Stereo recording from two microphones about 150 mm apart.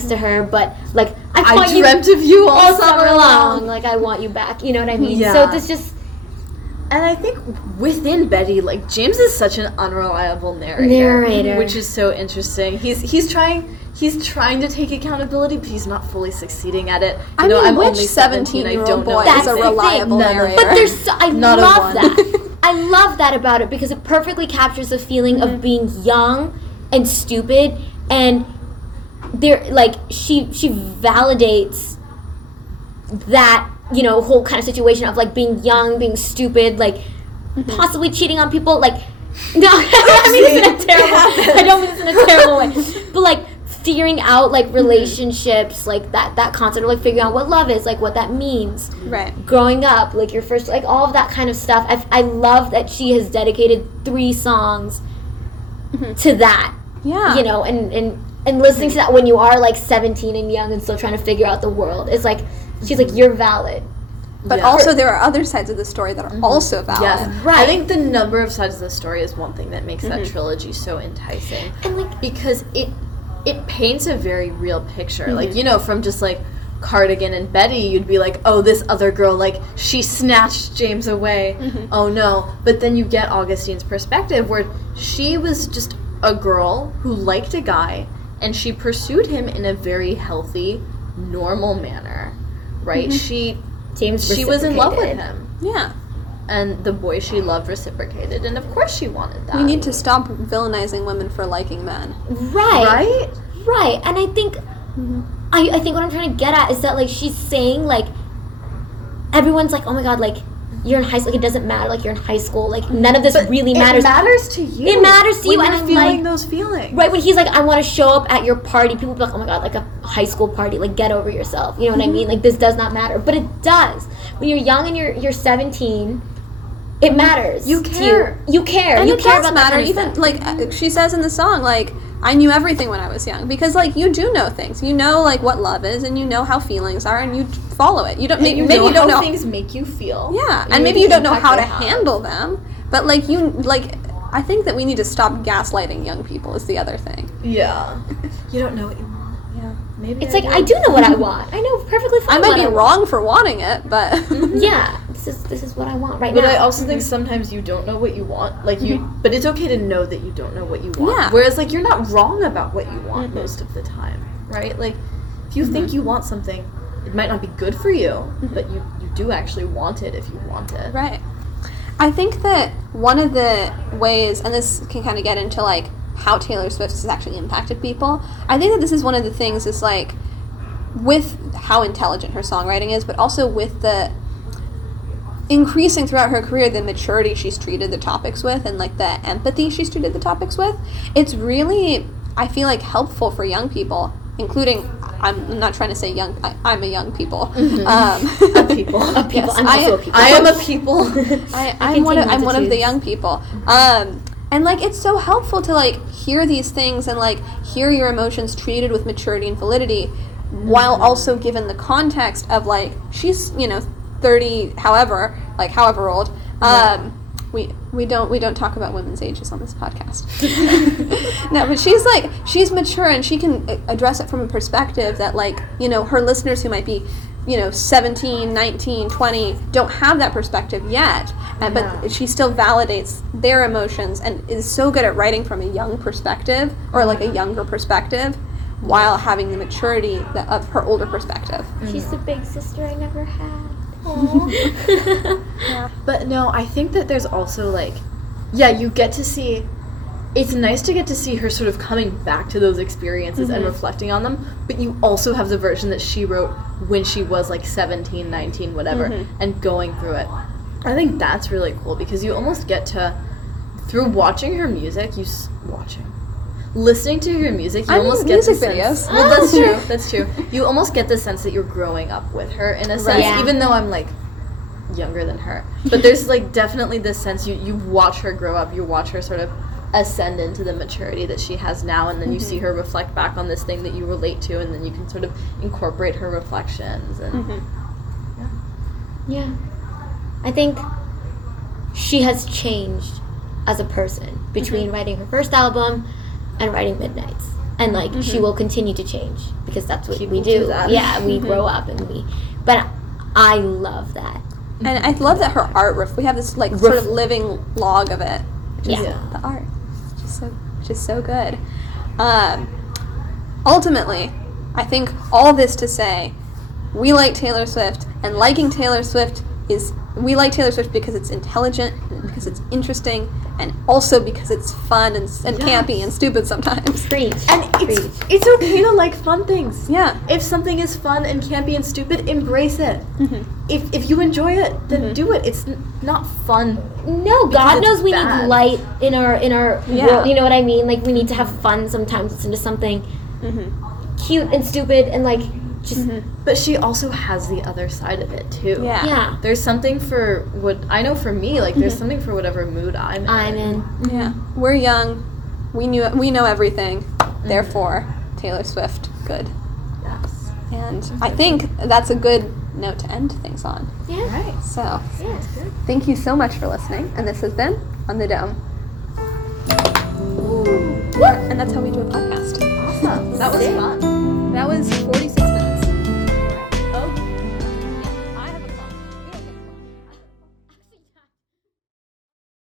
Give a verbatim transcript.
to her, but like I, I dreamt you of you all, all summer long. long. Like I want you back. You know what I mean? Yeah. So this just. And I think within Betty, like, James is such an unreliable narrator. Narrator. Which is so interesting. He's he's trying he's trying to take accountability, but he's not fully succeeding at it. You I know, mean, I'm which only seventeen-year-old boy is a reliable the narrator? But there's so, I not love that. I love that about it because it perfectly captures the feeling mm-hmm. of being young and stupid, and there like she she validates that, you know, whole kind of situation of, like, being young, being stupid, like, mm-hmm. possibly cheating on people, like, no, I mean this in a terrible, I don't mean this in a terrible way, but, like, figuring out, like, relationships, mm-hmm. like, that, that concept of, like, figuring out what love is, like, what that means, right, growing up, like, your first, like, all of that kind of stuff. I, I love that she has dedicated three songs mm-hmm. to that, yeah, you know, and, and, and listening mm-hmm. to that when you are, like, seventeen and young and still trying to figure out the world, it's, like, she's like, you're valid. But yeah. also there are other sides of the story that are mm-hmm. also valid. Yes. Right. I think the number of sides of the story is one thing that makes mm-hmm. that trilogy so enticing. And like because it it paints a very real picture. Mm-hmm. Like, you know, from just like Cardigan and Betty, you'd be like, oh, this other girl, like, she snatched James away. Mm-hmm. Oh no. But then you get Augustine's perspective where she was just a girl who liked a guy and she pursued him in a very healthy, normal manner. Right? Mm-hmm. She James she was in love with him. Yeah. And the boy she loved reciprocated, and of course she wanted that. We need to stop villainizing women for liking men. Right. Right? Right. And I think mm-hmm. I, I think what I'm trying to get at is that, like, she's saying, like, everyone's like, oh my god, like, you're in high school, like, it doesn't matter, like, you're in high school, like, none of this but really matters. It matters to you. It matters to when you, and I'm feeling like, those feelings. Right, when he's like, I want to show up at your party, people be like, oh my god, like a high school party, like, get over yourself, you know what mm-hmm. I mean? Like, this does not matter, but it does. When you're young and you're you're seventeen, it matters. You care. You. you care. And you it care does about matter. That kind of Even, stuff. Like, she says in the song, like, I knew everything when I was young. Because, like, you do know things. You know, like, what love is, and you know how feelings are, and you follow it. You don't. Maybe you, maybe know you don't how know things make you feel. Yeah, and, and maybe you don't know how to have. handle them. But, like, you, like, I think that we need to stop gaslighting young people is the other thing. Yeah. You don't know what you want. Yeah. Maybe it's I like, do. I do know what I want. I know perfectly fine. I might be I wrong want. for wanting it, but... yeah. This is this is what I want right but now. But I also mm-hmm. think sometimes you don't know what you want. Like you, mm-hmm. But it's okay to know that you don't know what you want. Yeah. Whereas, like, you're not wrong about what you want mm-hmm. most of the time, right? Like, if you mm-hmm. think you want something, it might not be good for you, mm-hmm. but you, you do actually want it if you want it. Right. I think that one of the ways, and this can kind of get into, like, how Taylor Swift has actually impacted people, I think that this is one of the things is, like, with how intelligent her songwriting is, but also with the increasing throughout her career the maturity she's treated the topics with and, like, the empathy she's treated the topics with, it's really, I feel like, helpful for young people including, I'm not trying to say young, I, I'm a young people. Mm-hmm. Um, a people. A people. Yes, I'm also I, a people. I am a people. I, I'm, one of, I'm one of the young people. Um, and, like, it's so helpful to, like, hear these things and, like, hear your emotions treated with maturity and validity mm-hmm. while also given the context of, like, she's, you know, thirty, however, like, however old. Um, yeah. We we don't we don't talk about women's ages on this podcast. No, but she's like she's mature and she can address it from a perspective that, like, you know, her listeners who might be, you know, seventeen, nineteen, twenty don't have that perspective yet. And, yeah. But she still validates their emotions and is so good at writing from a young perspective or like a younger perspective while having the maturity that, of her older perspective. She's the big sister I never had. Yeah. But no, I think that there's also, like, yeah, you get to see, it's nice to get to see her sort of coming back to those experiences mm-hmm. and reflecting on them, but you also have the version that she wrote when she was, like, seventeen, nineteen, whatever, mm-hmm. and going through it. I think that's really cool, because you almost get to, through watching her music, you, s- watching, listening to her music, you I almost mean, get music the videos. Sense, well, that's true, that's true. You almost get the sense that you're growing up with her, in a sense, right. yeah. even though I'm, like, younger than her. But there's, like, definitely this sense, you, you watch her grow up, you watch her sort of ascend into the maturity that she has now, and then mm-hmm. you see her reflect back on this thing that you relate to, and then you can sort of incorporate her reflections. And mm-hmm. yeah. yeah. I think she has changed as a person between mm-hmm. writing her first album and writing Midnights, and like mm-hmm. she will continue to change because that's what People we do. do that. Yeah, we mm-hmm. grow up and we. But I love that, and I love that her art. Ref- we have this like Ref- sort of living log of it. Just yeah, the art, just so, just so good. Um, ultimately, I think all this to say, we like Taylor Swift, and liking Taylor Swift is we like Taylor Swift because it's intelligent, and because it's interesting, and also because it's fun and, and yes. campy and stupid sometimes. Preach. And it's Preach. It's okay to like fun things. Yeah. If something is fun and campy and stupid, embrace it. Mm-hmm. If if you enjoy it, then mm-hmm. do it. It's n- not fun. No, God knows we bad. need light in our in our yeah. world. You know what I mean? Like, we need to have fun sometimes. Listen to something mm-hmm. cute and stupid and like. Just, mm-hmm. But she also has the other side of it too. Yeah. yeah. There's something for what I know for me, like there's mm-hmm. something for whatever mood I'm in. I'm in. Yeah. We're young. We knew we know everything. Mm-hmm. Therefore, Taylor Swift, good. Yes. And mm-hmm. I think that's a good note to end things on. Yeah. Right. So yeah, good. Thank you so much for listening. And this has been On the Dome. Ooh. Yeah. And that's how we do a podcast. Awesome. That was Sick. fun. That was forty-six minutes.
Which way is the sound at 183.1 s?
50° right (ahead or behind).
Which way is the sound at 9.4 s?
90° right.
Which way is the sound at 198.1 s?
35° right (ahead or behind).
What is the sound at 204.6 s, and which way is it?
A woman's voice, 50° right (ahead or behind).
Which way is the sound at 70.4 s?
90° right.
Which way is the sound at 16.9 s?
90° right.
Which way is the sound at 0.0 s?
35° right (ahead or behind).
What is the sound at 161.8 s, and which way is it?
Speech, 90° right.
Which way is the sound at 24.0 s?
35° right (ahead or behind).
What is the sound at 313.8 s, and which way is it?
A woman's voice, 45° right (ahead or behind).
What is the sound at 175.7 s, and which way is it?
A woman's voice, 50° right (ahead or behind).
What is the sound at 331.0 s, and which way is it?
A woman's voice, 90° right.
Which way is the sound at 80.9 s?
90° right.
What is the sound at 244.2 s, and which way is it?
A woman's voice, 45° right (ahead or behind).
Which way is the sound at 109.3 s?
35° right (ahead or behind).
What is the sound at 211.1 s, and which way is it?
A woman's voice, 45° right (ahead or behind).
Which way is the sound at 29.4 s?
35° right (ahead or behind).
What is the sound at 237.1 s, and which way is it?
A woman's voice, 45° right (ahead or behind).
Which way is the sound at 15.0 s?
90° right.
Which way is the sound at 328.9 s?
90° right.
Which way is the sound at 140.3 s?
40° right (ahead or behind).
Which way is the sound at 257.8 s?
90° right.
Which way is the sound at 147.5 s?
90° right.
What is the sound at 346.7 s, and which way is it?
A woman's voice, 90° right.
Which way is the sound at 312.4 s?
45° right (ahead or behind).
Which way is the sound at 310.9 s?
25° right (ahead or behind).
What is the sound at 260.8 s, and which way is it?
A woman's voice, 90° right.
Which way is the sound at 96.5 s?
90° right.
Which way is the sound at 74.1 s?
90° right.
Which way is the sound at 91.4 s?
90° right.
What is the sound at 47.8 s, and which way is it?
A woman's voice, 35° right (ahead or behind).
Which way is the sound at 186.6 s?
50° right (ahead or behind).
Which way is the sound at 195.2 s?
50° right (ahead or behind).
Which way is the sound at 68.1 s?
90° right.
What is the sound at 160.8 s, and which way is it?
A woman's voice, 40° right (ahead or behind).